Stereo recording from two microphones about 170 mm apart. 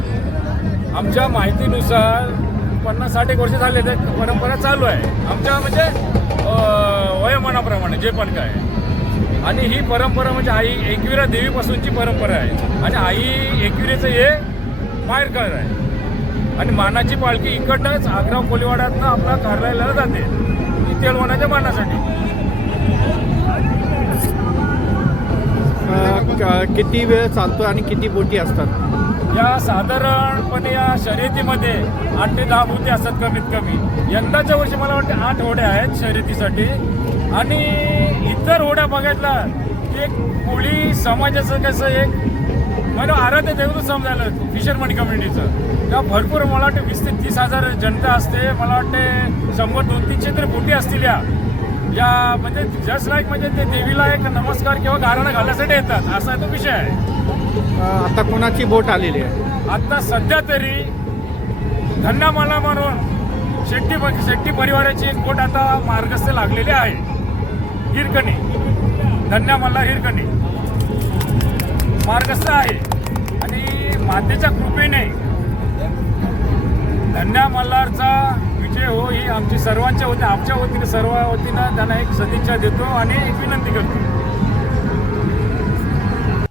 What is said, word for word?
आमच्या माहितीनुसार पन्नास साठ एक वर्ष झाले तर परंपरा चालू आहे आमच्या म्हणजे वयोमानाप्रमाणे जे पण काय. आणि ही परंपरा म्हणजे आई एकविरा देवीपासूनची परंपरा आहे आणि आई एकविरेचं हे माहेरघर आहे. आणि मानाची पालखी इकडनंच आग्राव कोलीवाड्यातनं आपला कार्यालयाला जाते तेलवनाच्या मानासाठी. किती वेळ चालतो आणि किती बोटी असतात या साधारणपणे या शर्यतीमध्ये? आठ ते दहा बोटी असतात कमीत कमी. यंदाच्या वर्षी मला वाटतं आठ होड्या आहेत शर्यतीसाठी. आणि इतर होड्या बघितला की एक कोळी समाजाचं कसं एक मला आराध्य देवच समजायला फिशरमन कम्युनिटीचं तेव्हा भरपूर मला वाटतं वीस ते तीस हजार जनता असते. मला वाटते शंभर दोन तीनशे तरी बोटी असतील या या म्हणजे जस्ट लाईक म्हणजे ते देवीला एक नमस्कार किंवा गारणं घालण्यासाठी येतात असा तो विषय आहे. आता कोणाची बोट आलेली आहे? आता सध्या तरी धन्यामाला म्हणून शेट्टी शेट्टी परिवाराची एक बोट आता मार्गस्थ लागलेली आहे हिरकणी. धन्यामाला हिरकणी मार्गस्थ आहे आणि मातेच्या कृपेने धन्या मल्हारचा विजय हो ही आमची सर्वांच्या वतीने आमच्या वतीने सर्व वतीनं त्यांना एक सदिच्छा देतो आणि एक विनंती करतो.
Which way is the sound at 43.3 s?
10° left (ahead or behind).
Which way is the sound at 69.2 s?
15° left (ahead or behind).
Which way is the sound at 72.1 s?
20° left (ahead or behind).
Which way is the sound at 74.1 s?
15° left (ahead or behind).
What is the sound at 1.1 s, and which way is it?
Speech, 10° left (ahead or behind).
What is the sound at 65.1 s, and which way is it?
Speech, 15° left (ahead or behind).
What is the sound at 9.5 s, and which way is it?
Speech, 10° left (ahead or behind).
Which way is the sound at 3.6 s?
20° left (ahead or behind).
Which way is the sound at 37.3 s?
15° left (ahead or behind).